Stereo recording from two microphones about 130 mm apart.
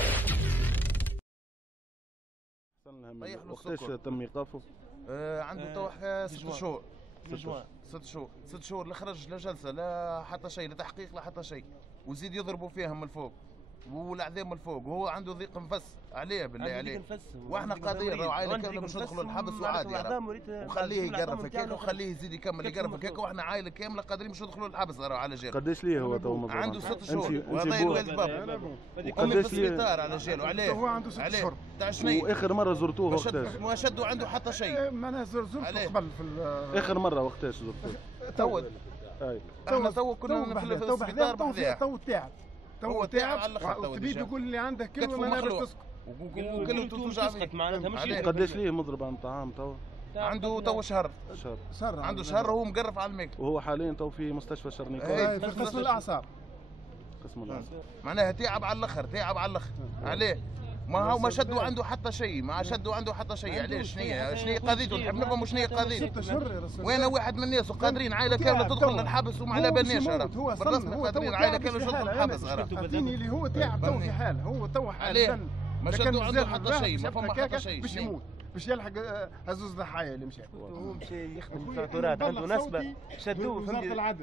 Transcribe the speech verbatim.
وقتاش تم ايقافه؟ آه عنده توا ست شهور ست شهور ست شهور لا خرج لا جلسه لا حتى شيء لا تحقيق لا حتى شيء وزيد يضربوا فيها من الفوق والعذاب من الفوق وهو عنده ضيق نفس عليه بالله عليه واحنا قاضيين عائله كامله باش ندخلوا الحبس وعادي وخليه يقرب هكاك وخليه يزيد يكمل يقرب هكاك واحنا عائله كامله قادرين باش ندخلوا الحبس على جال. قداش ليه هو تو عنده ست شهور وهذا الوالد بابا وقداش في السبيطار على جال عليه هو عنده ست شهور تاع شنو واخر مره زرتوه وقتاش؟ ما شدوا عنده حتى شيء معناها زرته قبل في اخر مره وقتاش زرتوه؟ تو احنا تو كنا في السبيطار بحذاه تو تعب تو تعب والطبيب يقول لي عندك كلمه ما باش تسكت وكلمته توجع فيك. قداش ليه مضرب عن الطعام تو؟ عنده تو شهر شهر عنده شهر وهو مقرف على الماكل وهو حاليا تو في مستشفى شرنيكا في قسم الاعصاب قسم الاعصاب معناها تعب على الاخر تعب على الاخر عليه ما هو ما شدوا عنده حتى شيء ما شدوا عنده حتى شيء علاش شنو هي شنو هي قضيته نحب نفهم شنو هي قضيته وانا واحد من الناس وقادرين عائله كامله تدخل للحبس وما على بالناش بالرسمي قادرين عائله كامله تدخل للحبس اللي هو تعب تو في حال هو تو حال ما شدوا عنده حتى شيء ما فما حتى شيء باش يموت باش يلحق هزوز ضحايا اللي مشى هو مشى يخدم في التعطيرات عنده نسبه شدوه في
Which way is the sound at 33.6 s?
30° right (ahead or behind).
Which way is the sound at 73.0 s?
15° left (ahead or behind).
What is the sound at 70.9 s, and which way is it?
Speech, centre (ahead or behind).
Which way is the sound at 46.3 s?
75° right (ahead or behind).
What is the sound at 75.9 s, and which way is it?
Speech, 10° left (ahead or behind).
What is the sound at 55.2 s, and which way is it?
Speech, 40° left (ahead or behind).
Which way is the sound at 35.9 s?
5° left (ahead or behind).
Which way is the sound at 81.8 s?
5° left (ahead or behind).